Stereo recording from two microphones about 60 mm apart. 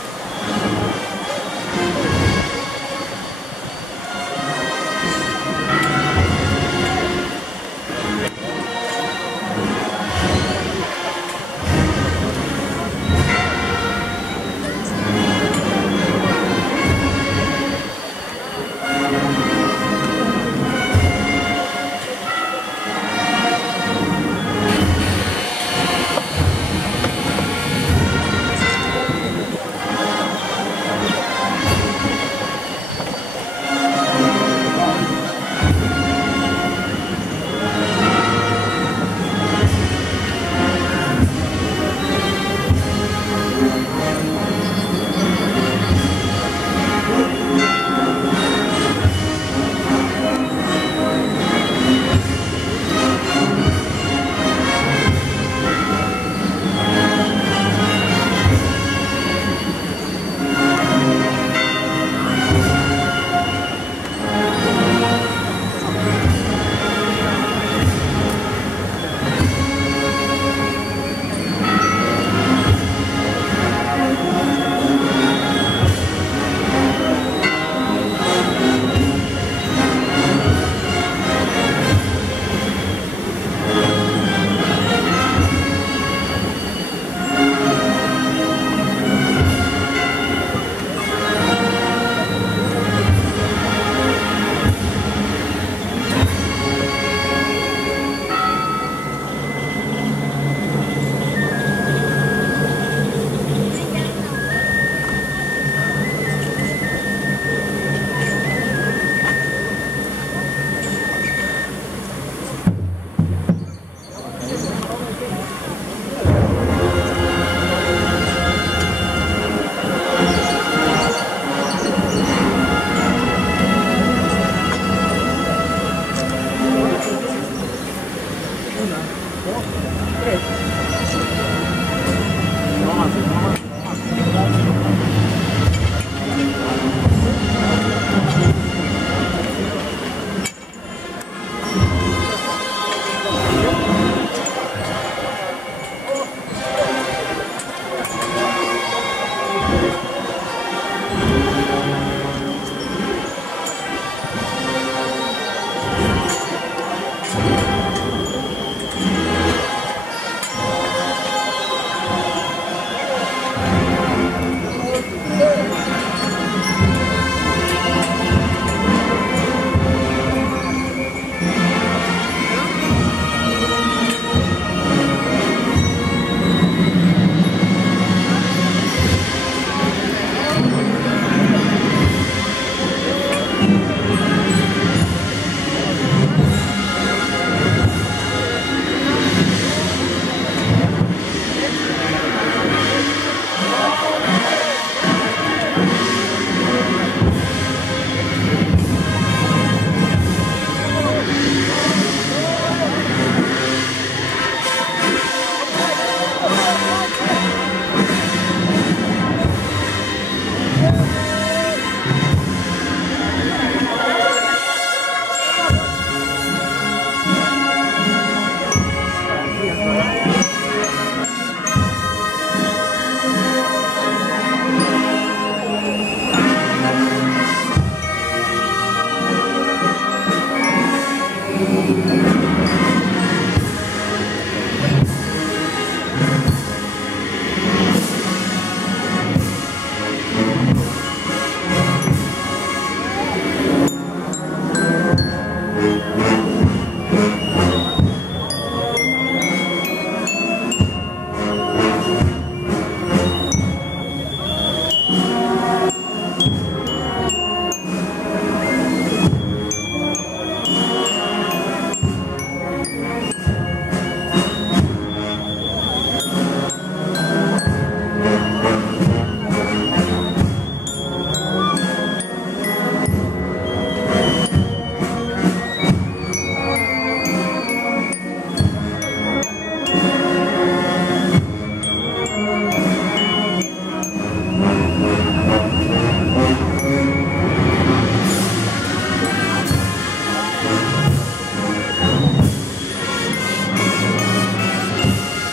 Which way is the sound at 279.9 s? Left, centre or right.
Left.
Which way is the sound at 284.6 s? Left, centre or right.
Left.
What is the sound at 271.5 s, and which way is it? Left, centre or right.
Music, left.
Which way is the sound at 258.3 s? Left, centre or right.
Left.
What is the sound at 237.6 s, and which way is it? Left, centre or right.
Train, left.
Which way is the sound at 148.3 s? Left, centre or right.
Centre.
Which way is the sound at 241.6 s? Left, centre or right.
Left.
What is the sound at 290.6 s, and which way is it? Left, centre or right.
Music, left.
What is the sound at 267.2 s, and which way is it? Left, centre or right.
Music, left.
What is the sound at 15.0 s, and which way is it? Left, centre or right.
Music, centre.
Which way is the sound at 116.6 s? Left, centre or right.
Centre.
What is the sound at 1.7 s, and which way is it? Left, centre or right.
Music, centre.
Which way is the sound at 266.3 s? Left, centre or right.
Left.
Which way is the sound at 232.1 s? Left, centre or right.
Left.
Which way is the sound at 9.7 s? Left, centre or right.
Centre.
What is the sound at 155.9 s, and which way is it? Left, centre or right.
Smash, centre.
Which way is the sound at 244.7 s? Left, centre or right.
Left.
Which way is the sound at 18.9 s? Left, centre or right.
Centre.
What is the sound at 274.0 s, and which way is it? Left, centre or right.
Train, left.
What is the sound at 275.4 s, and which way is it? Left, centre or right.
Music, left.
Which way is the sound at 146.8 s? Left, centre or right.
Centre.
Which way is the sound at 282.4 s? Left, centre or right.
Left.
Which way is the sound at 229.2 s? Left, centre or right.
Left.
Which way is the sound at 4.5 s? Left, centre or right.
Centre.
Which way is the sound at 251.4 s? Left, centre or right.
Left.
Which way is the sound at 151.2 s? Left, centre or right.
Centre.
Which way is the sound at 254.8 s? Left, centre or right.
Left.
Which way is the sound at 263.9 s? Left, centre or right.
Left.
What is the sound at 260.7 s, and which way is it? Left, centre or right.
Wind chime, left.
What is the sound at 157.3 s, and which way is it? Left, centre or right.
Music, centre.